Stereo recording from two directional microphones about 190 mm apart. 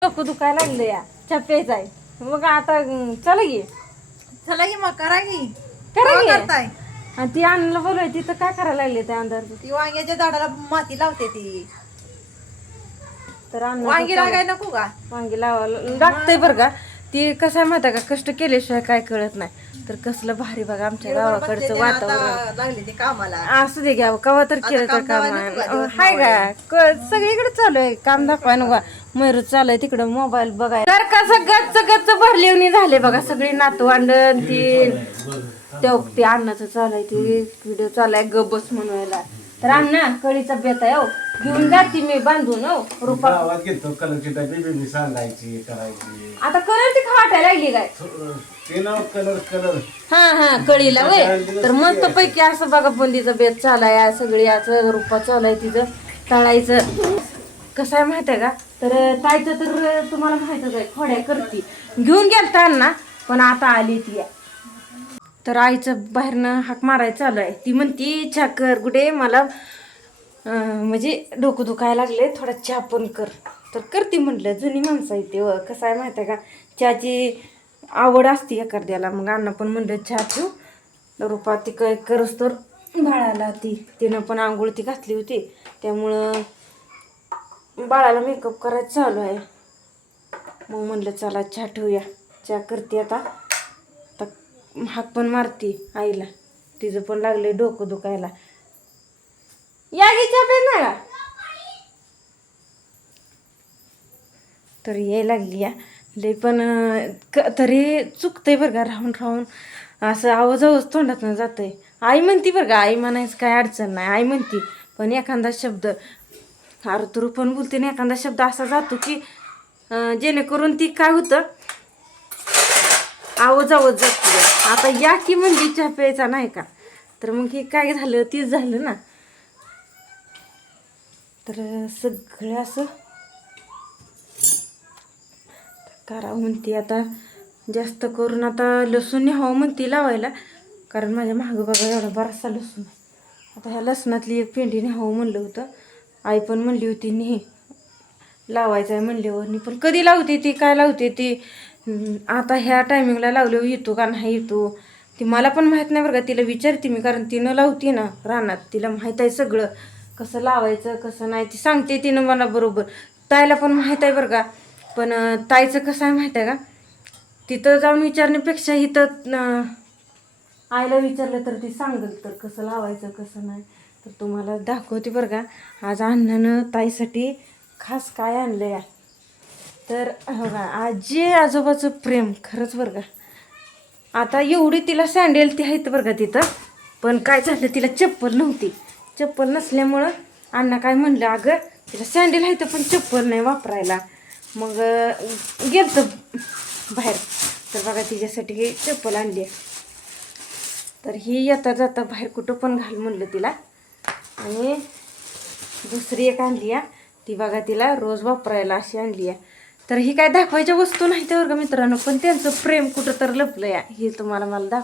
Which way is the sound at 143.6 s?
20° left (ahead or behind).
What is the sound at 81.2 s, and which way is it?
Speech, centre (ahead or behind).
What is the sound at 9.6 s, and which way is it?
A woman's voice, 10° right (ahead or behind).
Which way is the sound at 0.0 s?
5° right (ahead or behind).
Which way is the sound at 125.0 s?
10° left (ahead or behind).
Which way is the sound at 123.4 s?
5° left (ahead or behind).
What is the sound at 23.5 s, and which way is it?
A woman's voice, 15° left (ahead or behind).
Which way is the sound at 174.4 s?
Centre (ahead or behind).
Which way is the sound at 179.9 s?
Centre (ahead or behind).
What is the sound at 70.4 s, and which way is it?
A woman's voice, centre (ahead or behind).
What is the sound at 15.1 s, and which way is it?
A woman's voice, 10° left (ahead or behind).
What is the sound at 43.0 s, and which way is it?
A woman's voice, 10° left (ahead or behind).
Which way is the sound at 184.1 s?
Centre (ahead or behind).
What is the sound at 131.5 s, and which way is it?
Speech, 5° right (ahead or behind).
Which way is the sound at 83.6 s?
5° right (ahead or behind).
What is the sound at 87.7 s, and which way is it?
Speech, 5° right (ahead or behind).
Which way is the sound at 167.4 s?
5° right (ahead or behind).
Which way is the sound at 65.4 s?
Centre (ahead or behind).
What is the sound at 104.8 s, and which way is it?
A woman's voice, centre (ahead or behind).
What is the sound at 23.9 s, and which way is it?
A woman's voice, 15° left (ahead or behind).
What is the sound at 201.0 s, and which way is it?
Speech, centre (ahead or behind).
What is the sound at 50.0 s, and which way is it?
A woman's voice, 20° left (ahead or behind).